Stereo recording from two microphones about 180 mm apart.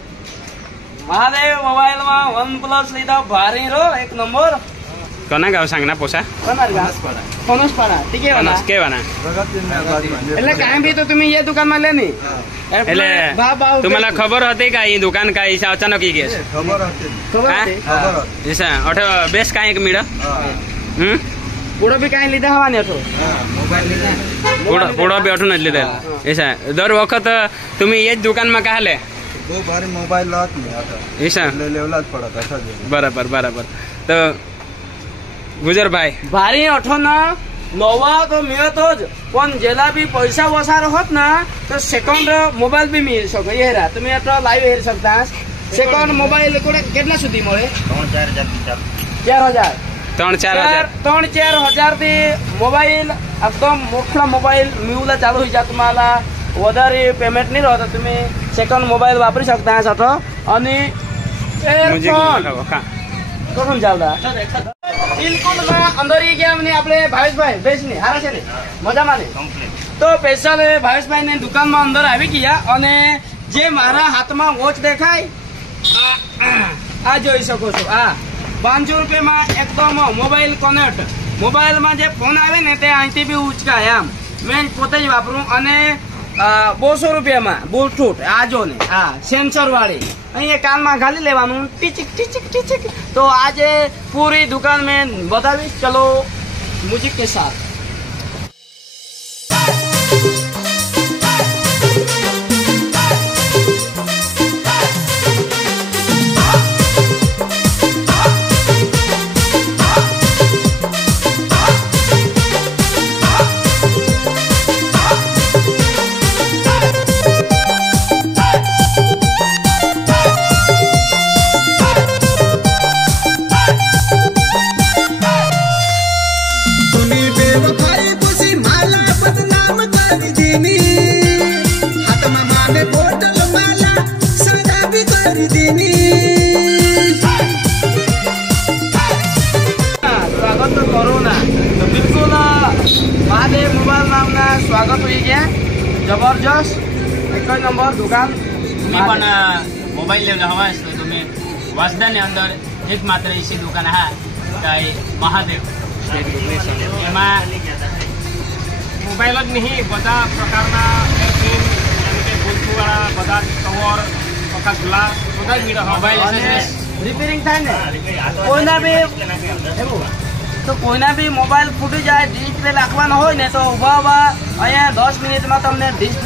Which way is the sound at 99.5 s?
Centre (ahead or behind).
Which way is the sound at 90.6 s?
5° right (ahead or behind).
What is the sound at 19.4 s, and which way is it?
Speech, 5° right (ahead or behind).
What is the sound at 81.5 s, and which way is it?
A man's voice, 30° right (ahead or behind).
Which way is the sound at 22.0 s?
55° left (ahead or behind).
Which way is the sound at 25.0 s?
5° right (ahead or behind).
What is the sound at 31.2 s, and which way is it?
Speech, 5° right (ahead or behind).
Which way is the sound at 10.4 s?
55° left (ahead or behind).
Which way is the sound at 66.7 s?
Centre (ahead or behind).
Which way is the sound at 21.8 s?
55° left (ahead or behind).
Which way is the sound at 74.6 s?
15° right (ahead or behind).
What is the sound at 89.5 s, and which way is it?
Speech, 20° right (ahead or behind).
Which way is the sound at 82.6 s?
Centre (ahead or behind).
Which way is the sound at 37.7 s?
30° right (ahead or behind).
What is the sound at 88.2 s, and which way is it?
Speech, centre (ahead or behind).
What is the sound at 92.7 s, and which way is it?
Speech, 5° left (ahead or behind).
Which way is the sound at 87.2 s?
5° right (ahead or behind).